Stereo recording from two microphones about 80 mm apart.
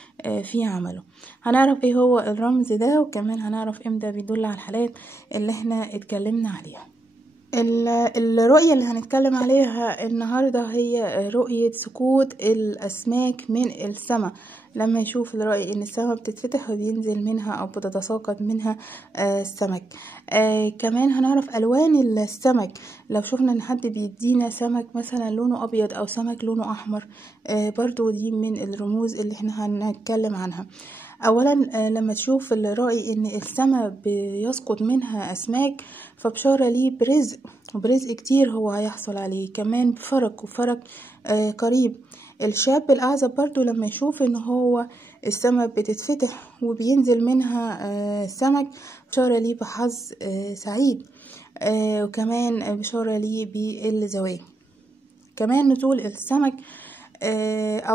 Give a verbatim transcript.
في عمله. هنعرف ايه هو الرمز ده، وكمان هنعرف امتى بيدل على الحالات اللي احنا اتكلمنا عليها. الرؤية اللي هنتكلم عليها النهاردة هي رؤية سقوط الأسماك من السماء. لما يشوف الرأي ان السماء بتتفتح وبينزل منها او بتتساقط منها آه السمك. آه كمان هنعرف الوان السمك. لو شفنا ان حد بيدينا سمك مثلا لونه ابيض او سمك لونه احمر، آه برضو دي من الرموز اللي احنا هنتكلم عنها. اولا آه لما تشوف الرأي ان السماء بيسقط منها اسماك فبشارة ليه برزق، وبرزق كتير هو هيحصل عليه، كمان بفرج وفرج آه قريب. الشاب الأعزب برضو لما يشوف ان هو السماء بتتفتح وبينزل منها آه سمك بشارة ليه بحظ آه سعيد، آه وكمان بشارة ليه بالزواج. كمان نزول السمك آه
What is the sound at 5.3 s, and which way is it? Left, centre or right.
Speech, left.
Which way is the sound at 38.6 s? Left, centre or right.
Left.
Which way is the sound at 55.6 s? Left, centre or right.
Centre.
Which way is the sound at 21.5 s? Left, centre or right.
Left.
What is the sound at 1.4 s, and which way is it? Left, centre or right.
Speech, left.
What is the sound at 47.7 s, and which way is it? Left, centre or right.
Speech, left.